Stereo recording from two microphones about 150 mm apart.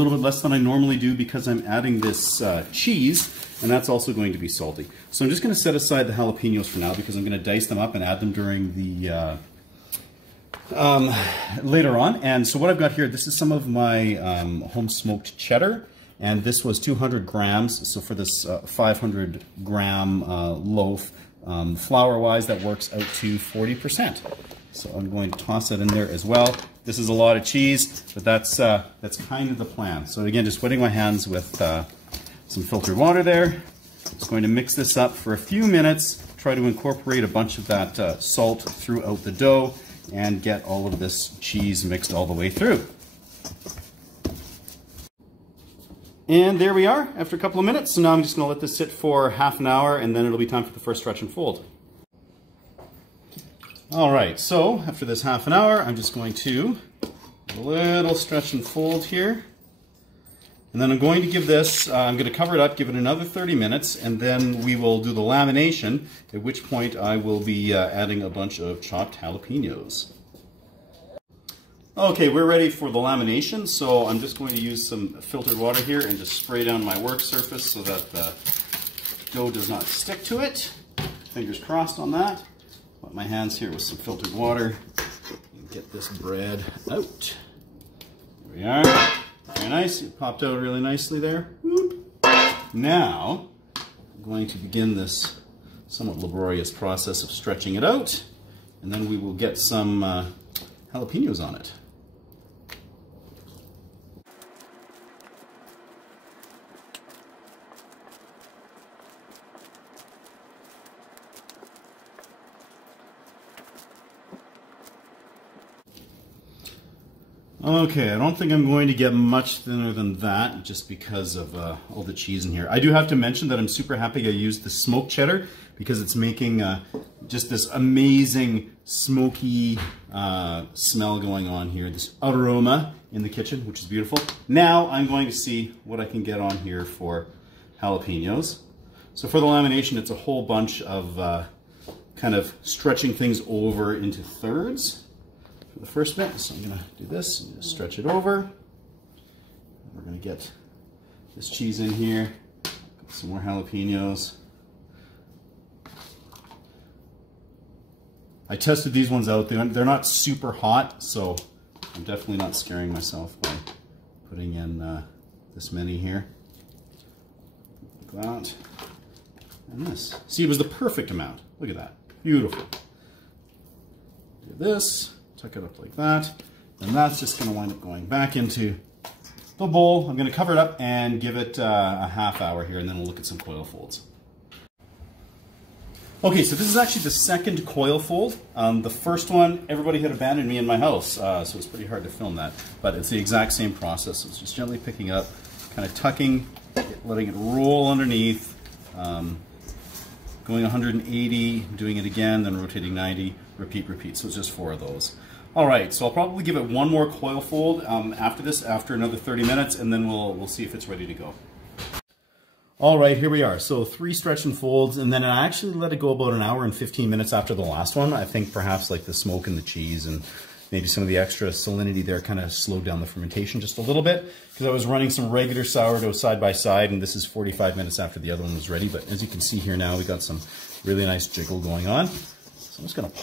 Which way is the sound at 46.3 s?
Centre (ahead or behind).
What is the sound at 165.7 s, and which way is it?
Speech, 25° right (ahead or behind).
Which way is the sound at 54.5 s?
20° right (ahead or behind).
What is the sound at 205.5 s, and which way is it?
Speech, 5° right (ahead or behind).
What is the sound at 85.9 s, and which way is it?
Speech, 20° right (ahead or behind).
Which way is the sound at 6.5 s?
45° right (ahead or behind).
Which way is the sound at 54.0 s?
Centre (ahead or behind).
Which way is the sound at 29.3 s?
30° left (ahead or behind).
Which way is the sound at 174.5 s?
30° right (ahead or behind).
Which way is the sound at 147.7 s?
30° right (ahead or behind).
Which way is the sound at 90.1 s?
25° right (ahead or behind).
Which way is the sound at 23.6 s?
75° right (ahead or behind).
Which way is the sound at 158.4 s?
25° right (ahead or behind).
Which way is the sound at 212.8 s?
30° right (ahead or behind).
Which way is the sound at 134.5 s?
15° right (ahead or behind).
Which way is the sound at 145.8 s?
20° right (ahead or behind).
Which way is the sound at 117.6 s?
20° right (ahead or behind).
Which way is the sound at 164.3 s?
25° right (ahead or behind).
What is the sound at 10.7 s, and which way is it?
Speech, 40° right (ahead or behind).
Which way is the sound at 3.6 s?
15° right (ahead or behind).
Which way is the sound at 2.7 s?
35° right (ahead or behind).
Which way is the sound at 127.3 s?
5° right (ahead or behind).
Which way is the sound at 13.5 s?
35° right (ahead or behind).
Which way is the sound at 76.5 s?
10° right (ahead or behind).